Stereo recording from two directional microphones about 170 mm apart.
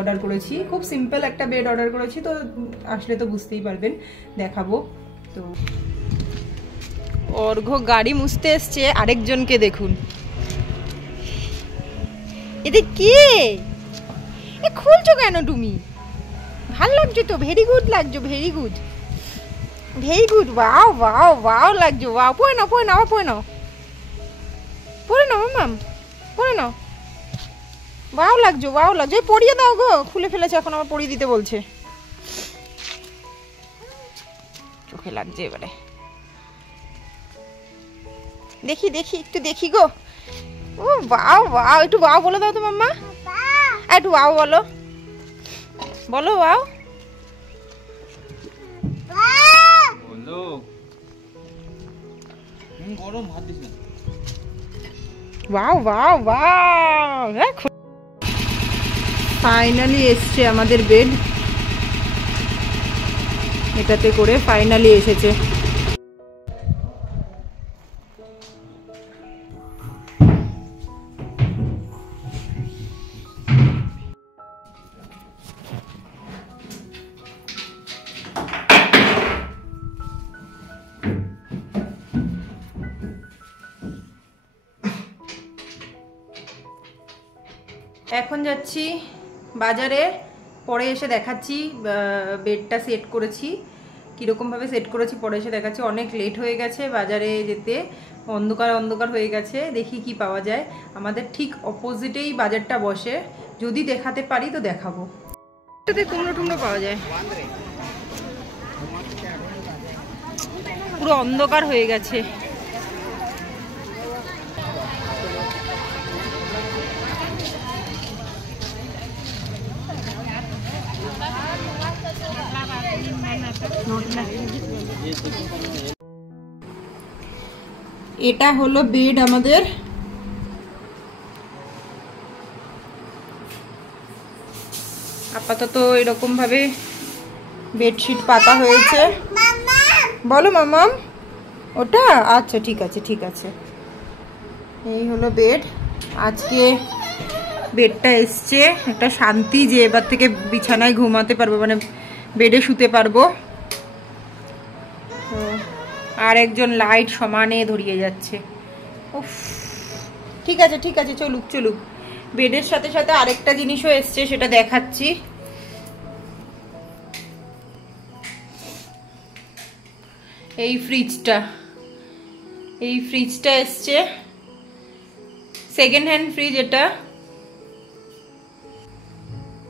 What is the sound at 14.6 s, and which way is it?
A woman's voice, 5° left (ahead or behind).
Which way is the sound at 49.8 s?
30° left (ahead or behind).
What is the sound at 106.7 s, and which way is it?
Speech, 5° left (ahead or behind).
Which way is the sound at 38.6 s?
Centre (ahead or behind).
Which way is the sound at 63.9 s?
10° left (ahead or behind).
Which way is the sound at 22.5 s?
10° left (ahead or behind).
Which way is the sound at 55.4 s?
5° left (ahead or behind).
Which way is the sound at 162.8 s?
5° right (ahead or behind).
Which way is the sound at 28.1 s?
5° left (ahead or behind).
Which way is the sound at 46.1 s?
Centre (ahead or behind).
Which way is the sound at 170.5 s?
5° right (ahead or behind).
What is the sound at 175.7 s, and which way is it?
A woman's voice, 5° right (ahead or behind).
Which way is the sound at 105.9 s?
10° right (ahead or behind).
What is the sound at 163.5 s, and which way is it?
A woman's voice, 10° left (ahead or behind).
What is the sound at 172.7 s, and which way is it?
A woman's voice, 5° right (ahead or behind).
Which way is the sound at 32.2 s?
Centre (ahead or behind).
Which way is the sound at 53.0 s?
25° left (ahead or behind).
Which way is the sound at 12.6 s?
5° left (ahead or behind).